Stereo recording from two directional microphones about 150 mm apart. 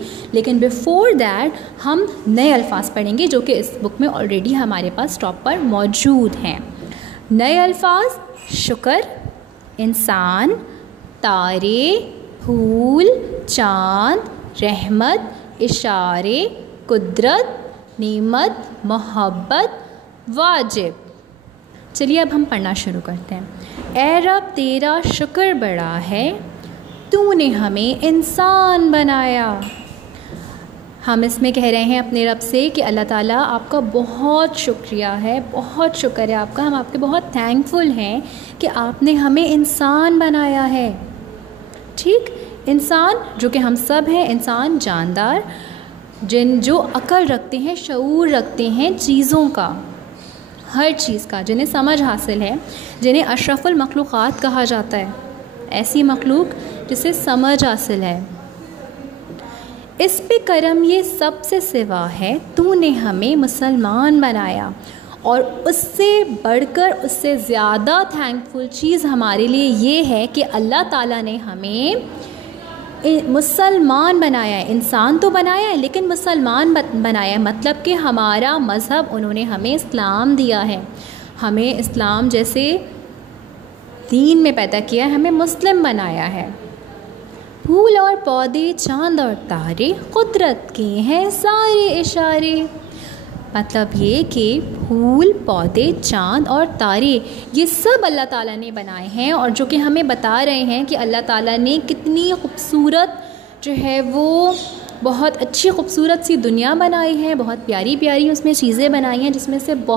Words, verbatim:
लेकिन before that हम नए अल्फाज पढ़ेंगे जो कि इस बुक में ऑलरेडी हमारे पास टॉप पर मौजूद हैं। नए अल्फाज शुक्र, इंसान, तारे, फूल, चाँद, रहमत, इशारे, कुदरत, नेमत, मोहब्बत, वाजिब। चलिए अब हम पढ़ना शुरू करते हैं। ऐ रब तेरा शुक्र बड़ा है, तूने हमें इंसान बनाया। हम इसमें कह रहे हैं अपने रब से कि अल्लाह ताला आपका बहुत शुक्रिया है, बहुत शुक्र है आपका, हम आपके बहुत थैंकफुल हैं कि आपने हमें इंसान बनाया है। ठीक, इंसान जो कि हम सब हैं, इंसान जानदार, जिन जो अकल रखते हैं, शऊर रखते हैं चीज़ों का, हर चीज़ का, जिन्हें समझ हासिल है, जिन्हें अशरफुल मखलूक़ात कहा जाता है, ऐसी मखलूक जिसे समझ हासिल है। इस पे करम ये सबसे सिवा है, तूने हमें मुसलमान बनाया। और उससे बढ़कर, उससे ज़्यादा थैंकफुल चीज़ हमारे लिए ये है कि अल्लाह ताला ने हमें मुसलमान बनाया है। इंसान तो बनाया है लेकिन मुसलमान बनाया है, मतलब कि हमारा मज़हब उन्होंने हमें इस्लाम दिया है, हमें इस्लाम जैसे दीन में पैदा किया है, हमें मुस्लिम बनाया है। फूल और पौधे, चाँद और तारे कुदरत के हैं सारे इशारे। मतलब ये कि फूल, पौधे, चाँद और तारे ये सब अल्लाह ताला ने बनाए हैं, और जो कि हमें बता रहे हैं कि अल्लाह ताला ने कितनी खूबसूरत जो है वो बहुत अच्छी खूबसूरत सी दुनिया बनाई है, बहुत प्यारी प्यारी उसमें चीज़ें बनाई हैं, जिसमें से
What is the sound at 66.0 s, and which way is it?
A woman's voice, 45° right (ahead or behind).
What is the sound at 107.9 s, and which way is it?
A woman's voice, 55° right (ahead or behind).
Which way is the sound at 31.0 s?
40° right (ahead or behind).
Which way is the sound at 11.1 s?
40° right (ahead or behind).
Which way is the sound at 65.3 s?
35° right (ahead or behind).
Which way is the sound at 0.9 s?
45° right (ahead or behind).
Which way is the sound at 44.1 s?
45° right (ahead or behind).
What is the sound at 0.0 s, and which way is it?
A woman's voice, 35° right (ahead or behind).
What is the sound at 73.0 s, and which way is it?
A woman's voice, 35° right (ahead or behind).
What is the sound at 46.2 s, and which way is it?
A woman's voice, 35° right (ahead or behind).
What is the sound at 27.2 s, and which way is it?
A woman's voice, 35° right (ahead or behind).